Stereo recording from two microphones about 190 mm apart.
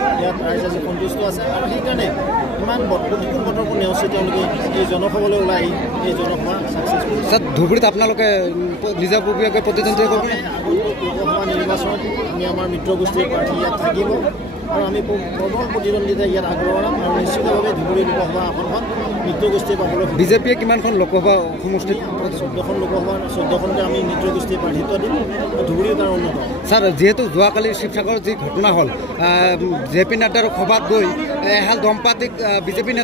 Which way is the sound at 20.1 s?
70° left (ahead or behind).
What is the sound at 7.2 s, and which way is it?
Speech, 60° left (ahead or behind).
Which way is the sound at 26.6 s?
70° left (ahead or behind).